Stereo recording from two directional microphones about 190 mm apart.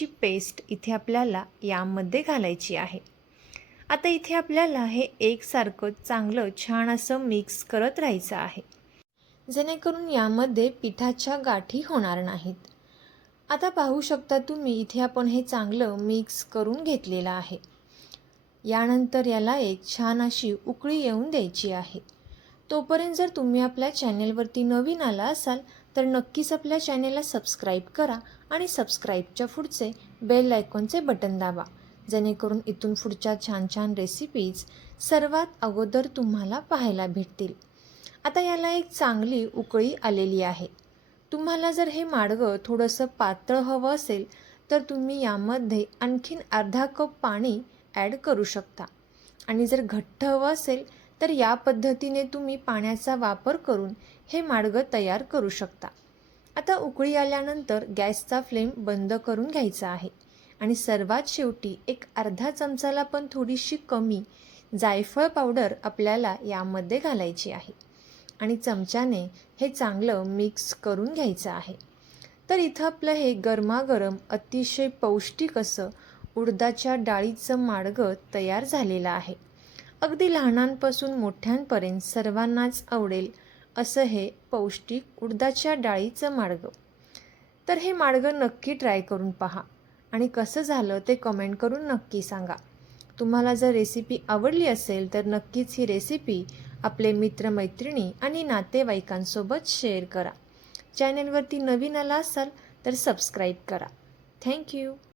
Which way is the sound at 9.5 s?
25° right (ahead or behind).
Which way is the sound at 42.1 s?
20° right (ahead or behind).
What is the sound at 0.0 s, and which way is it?
A woman's voice, 10° right (ahead or behind).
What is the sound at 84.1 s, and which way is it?
A woman's voice, 15° right (ahead or behind).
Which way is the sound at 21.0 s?
20° right (ahead or behind).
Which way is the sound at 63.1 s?
15° right (ahead or behind).